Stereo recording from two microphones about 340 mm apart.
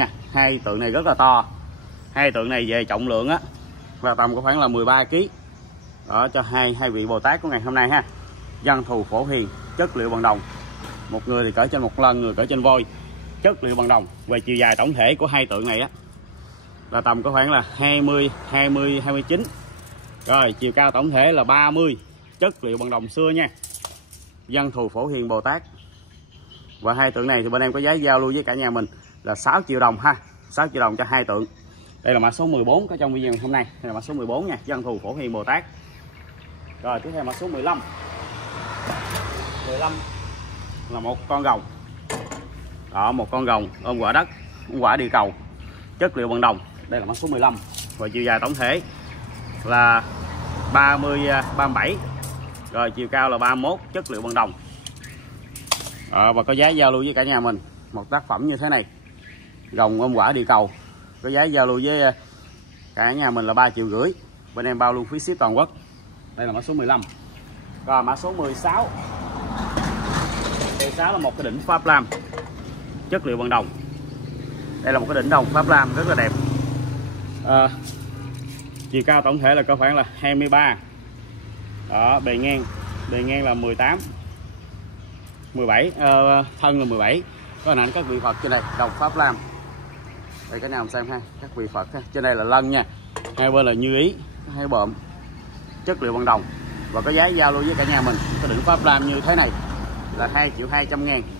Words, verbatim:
Hai tượng này rất là to. Hai tượng này về trọng lượng á là tầm có khoảng là mười ba ki lô gam. Đó, cho hai hai vị Bồ Tát của ngày hôm nay ha. Văn thù phổ hiền, chất liệu bằng đồng. Một người thì cỡ trên một lân, người cỡ trên voi. Chất liệu bằng đồng. Về chiều dài tổng thể của hai tượng này á là tầm có khoảng là hai mươi, hai mươi, hai mươi chín. Rồi, chiều cao tổng thể là ba mươi. Chất liệu bằng đồng xưa nha. Văn thù phổ hiền Bồ Tát. Và hai tượng này thì bên em có giá giao lưu với cả nhà mình là sáu triệu đồng ha. sáu triệu đồng cho hai tượng. Đây là mã số mười bốn có trong video hôm nay. Đây là mã số mười bốn nha, Văn thù phổ hiền Bồ Tát. Rồi tiếp theo mã số mười lăm. mười lăm là một con rồng. Đó, một con rồng ôm quả đất, ôm quả địa cầu. Chất liệu bằng đồng. Đây là mã số mười lăm. Và chiều dài tổng thể là ba mươi, ba mươi bảy. Rồi chiều cao là ba mươi mốt, chất liệu bằng đồng. Đó, và có giá giao lưu với cả nhà mình một tác phẩm như thế này. Rồng ôm quả địa cầu. Có giá giao lưu với cả nhà mình là ba triệu rưỡi. Bên em bao luôn phí ship toàn quốc. Đây là mã số mười lăm. Rồi mã số mười sáu. mười sáu là một cái đỉnh Pháp Lam. Chất liệu bằng đồng. Đây là một cái đỉnh đồng Pháp Lam rất là đẹp. À, chiều cao tổng thể là có khoảng là hai mươi ba. Đó, bề ngang, bề ngang là mười tám, mười bảy, uh, thân là mười bảy. Có hình ảnh các vị Phật trên đây, đồng Pháp Lam. Đây cái nào xem ha, các vị Phật ha. Trên đây là lân nha. Hai bên là như ý, hai bợm. Chất liệu bằng đồng. Và có giá giao lưu với cả nhà mình cái đỉnh Pháp Lam như thế này là hai triệu hai trăm ngàn.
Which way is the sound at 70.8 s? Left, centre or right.
Right.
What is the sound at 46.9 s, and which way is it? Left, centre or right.
Speech, right.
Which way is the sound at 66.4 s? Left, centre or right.
Right.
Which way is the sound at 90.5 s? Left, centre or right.
Centre.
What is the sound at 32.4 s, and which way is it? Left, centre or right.
Speech, right.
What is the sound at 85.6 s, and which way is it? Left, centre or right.
Speech, right.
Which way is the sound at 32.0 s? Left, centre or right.
Right.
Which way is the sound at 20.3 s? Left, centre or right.
Centre.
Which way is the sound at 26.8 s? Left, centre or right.
Centre.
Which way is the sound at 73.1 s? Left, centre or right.
Centre.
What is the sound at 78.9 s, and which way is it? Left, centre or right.
Speech, right.